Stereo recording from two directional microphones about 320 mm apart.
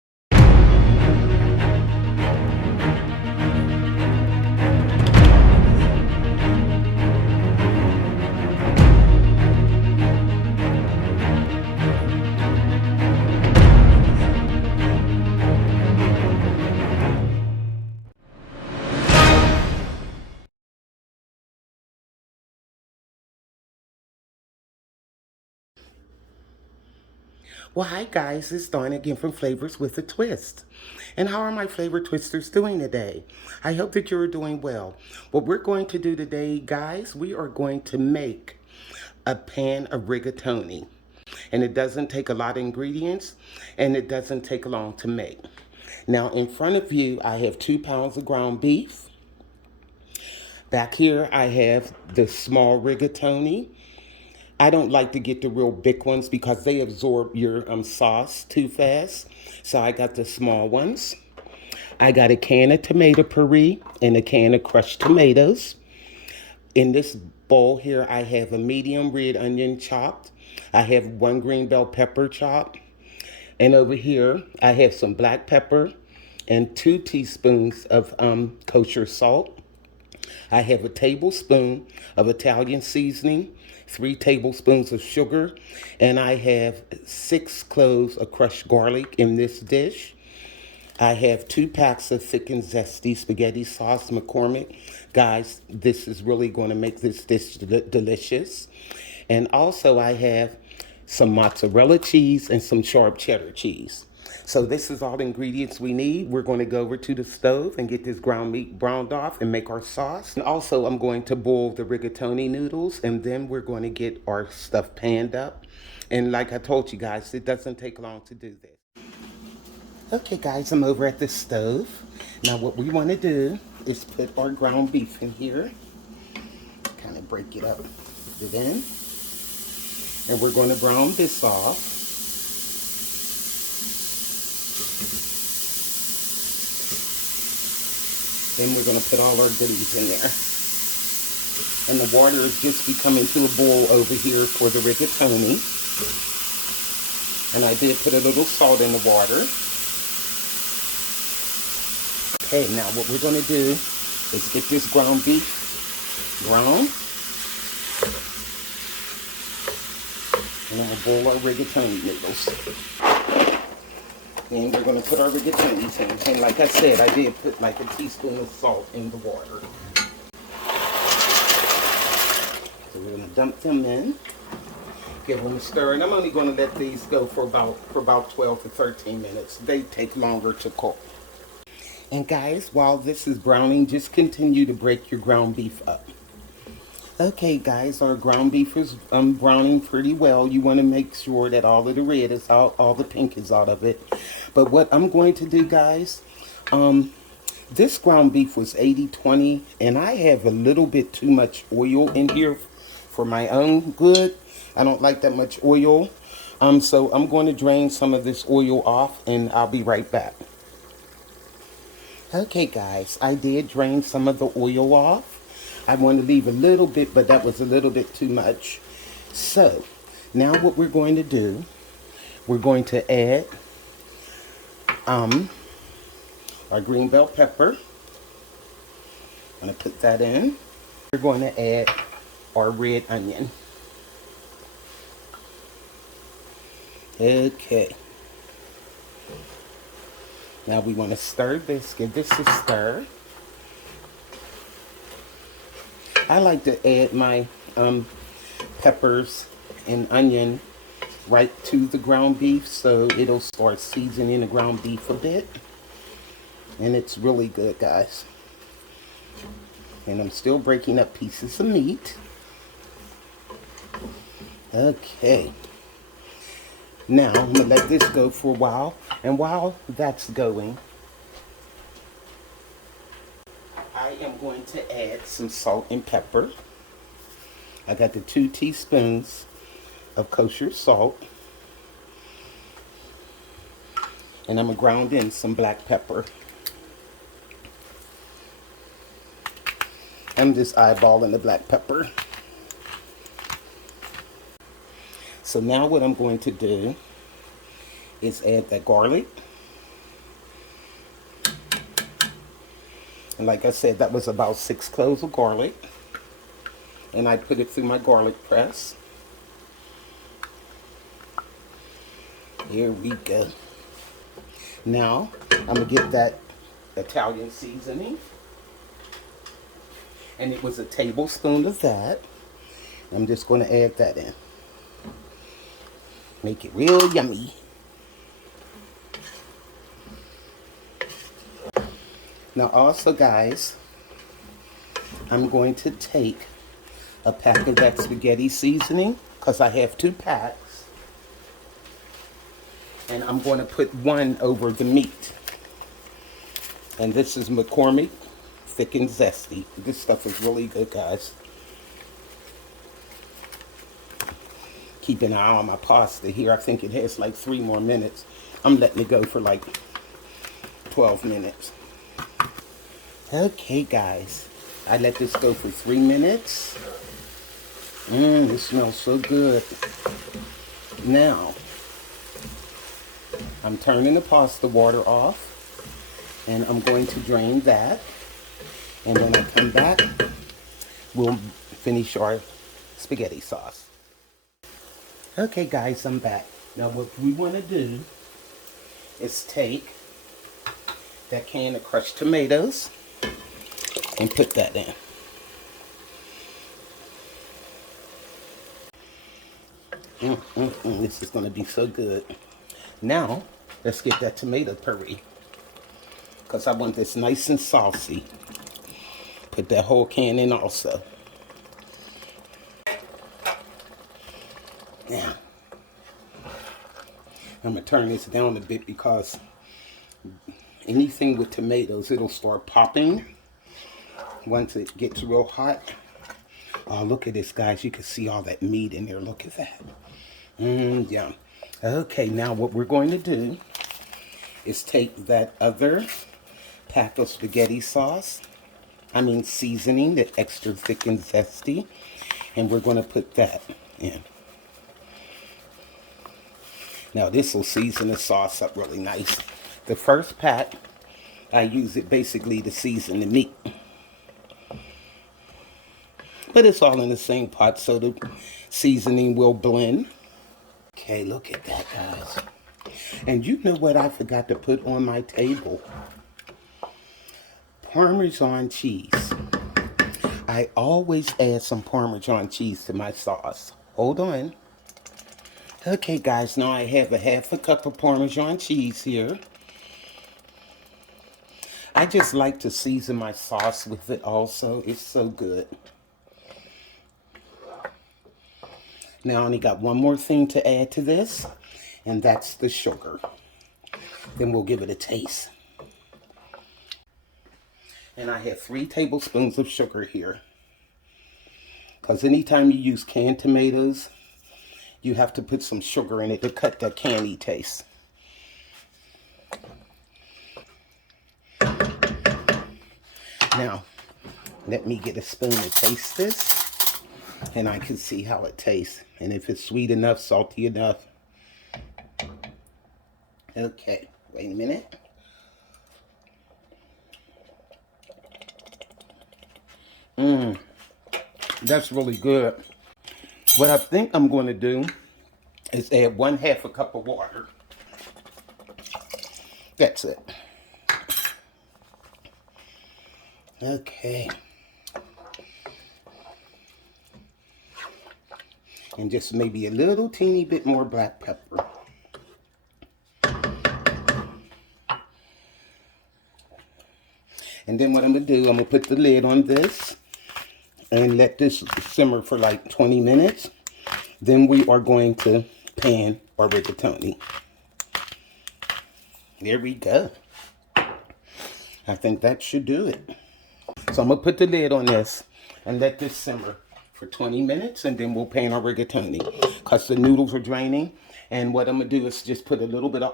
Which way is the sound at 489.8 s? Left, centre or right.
Centre.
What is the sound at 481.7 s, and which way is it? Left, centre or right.
Speech, left.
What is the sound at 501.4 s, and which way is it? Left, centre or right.
Speech, left.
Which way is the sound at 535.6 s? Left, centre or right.
Left.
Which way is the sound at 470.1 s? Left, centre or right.
Left.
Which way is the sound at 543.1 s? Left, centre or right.
Left.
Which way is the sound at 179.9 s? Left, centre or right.
Left.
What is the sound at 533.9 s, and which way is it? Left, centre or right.
Speech, centre.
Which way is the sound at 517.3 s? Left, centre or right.
Centre.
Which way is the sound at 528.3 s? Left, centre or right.
Centre.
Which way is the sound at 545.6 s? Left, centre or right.
Left.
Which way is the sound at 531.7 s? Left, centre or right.
Centre.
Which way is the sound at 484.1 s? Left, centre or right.
Centre.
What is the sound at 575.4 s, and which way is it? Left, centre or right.
Speech, centre.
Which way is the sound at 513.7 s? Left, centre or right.
Centre.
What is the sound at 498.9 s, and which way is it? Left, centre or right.
Speech, centre.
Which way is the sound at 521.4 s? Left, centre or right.
Left.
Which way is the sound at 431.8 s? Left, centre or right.
Centre.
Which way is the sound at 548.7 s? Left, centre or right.
Left.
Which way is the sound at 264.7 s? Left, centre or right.
Left.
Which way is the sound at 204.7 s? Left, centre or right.
Left.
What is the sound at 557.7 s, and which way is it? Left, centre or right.
Speech, left.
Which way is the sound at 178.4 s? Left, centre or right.
Left.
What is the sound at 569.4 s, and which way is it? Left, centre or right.
Speech, left.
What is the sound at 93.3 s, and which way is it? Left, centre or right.
Speech, left.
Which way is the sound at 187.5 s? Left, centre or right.
Left.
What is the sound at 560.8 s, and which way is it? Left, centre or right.
Speech, left.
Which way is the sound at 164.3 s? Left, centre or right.
Left.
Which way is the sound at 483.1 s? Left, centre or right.
Centre.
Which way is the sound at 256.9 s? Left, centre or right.
Left.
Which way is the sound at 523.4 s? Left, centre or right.
Left.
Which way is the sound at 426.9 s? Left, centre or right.
Left.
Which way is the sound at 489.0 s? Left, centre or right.
Left.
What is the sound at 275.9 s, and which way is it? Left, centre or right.
Speech, left.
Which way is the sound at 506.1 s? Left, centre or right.
Centre.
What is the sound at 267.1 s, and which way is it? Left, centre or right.
Speech, left.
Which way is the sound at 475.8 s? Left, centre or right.
Centre.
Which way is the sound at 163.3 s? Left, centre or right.
Left.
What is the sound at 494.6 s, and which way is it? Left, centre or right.
Speech, left.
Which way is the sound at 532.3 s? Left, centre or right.
Centre.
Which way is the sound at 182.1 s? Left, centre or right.
Centre.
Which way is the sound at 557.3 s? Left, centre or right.
Centre.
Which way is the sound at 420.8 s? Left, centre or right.
Left.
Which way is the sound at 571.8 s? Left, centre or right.
Left.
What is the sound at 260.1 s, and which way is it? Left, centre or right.
Speech, left.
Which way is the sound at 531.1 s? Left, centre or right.
Right.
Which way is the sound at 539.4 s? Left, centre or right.
Left.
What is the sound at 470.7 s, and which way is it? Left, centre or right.
Speech, centre.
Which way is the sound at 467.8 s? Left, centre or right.
Left.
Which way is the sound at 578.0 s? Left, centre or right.
Centre.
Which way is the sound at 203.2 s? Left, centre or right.
Centre.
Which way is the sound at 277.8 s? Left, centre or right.
Left.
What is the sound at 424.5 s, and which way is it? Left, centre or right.
Speech, left.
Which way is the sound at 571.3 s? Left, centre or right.
Centre.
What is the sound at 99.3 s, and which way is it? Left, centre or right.
Speech, left.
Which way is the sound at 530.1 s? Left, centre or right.
Centre.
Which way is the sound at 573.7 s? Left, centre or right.
Centre.